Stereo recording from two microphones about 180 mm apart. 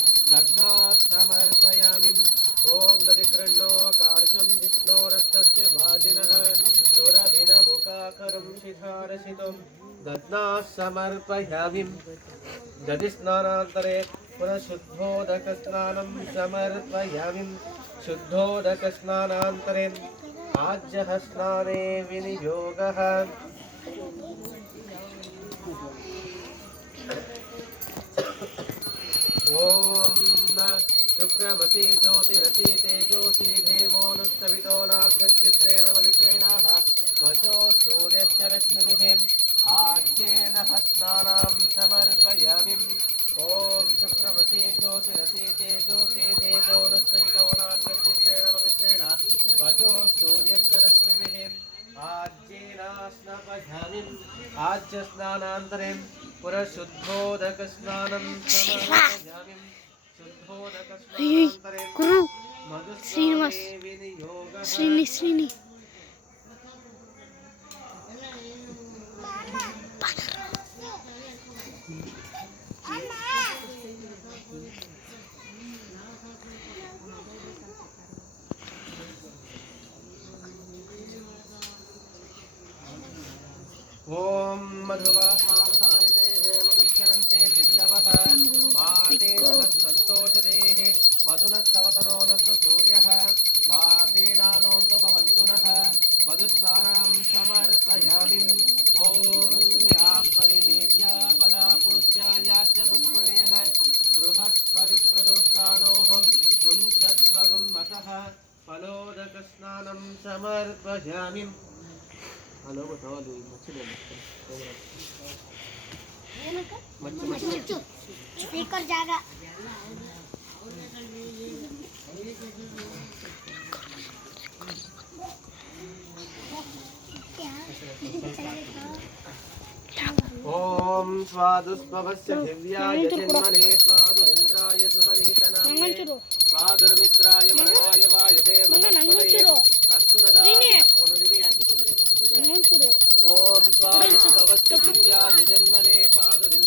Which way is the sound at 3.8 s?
20° right (ahead or behind).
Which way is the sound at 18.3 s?
30° right (ahead or behind).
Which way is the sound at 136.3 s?
Centre (ahead or behind).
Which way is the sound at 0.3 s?
30° right (ahead or behind).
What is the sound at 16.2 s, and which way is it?
Speech, 10° right (ahead or behind).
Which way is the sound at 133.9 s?
25° left (ahead or behind).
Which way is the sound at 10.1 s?
30° right (ahead or behind).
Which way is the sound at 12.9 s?
30° right (ahead or behind).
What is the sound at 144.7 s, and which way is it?
Music, 15° left (ahead or behind).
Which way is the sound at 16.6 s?
30° right (ahead or behind).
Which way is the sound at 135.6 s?
25° left (ahead or behind).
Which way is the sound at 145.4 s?
35° right (ahead or behind).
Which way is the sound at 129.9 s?
10° left (ahead or behind).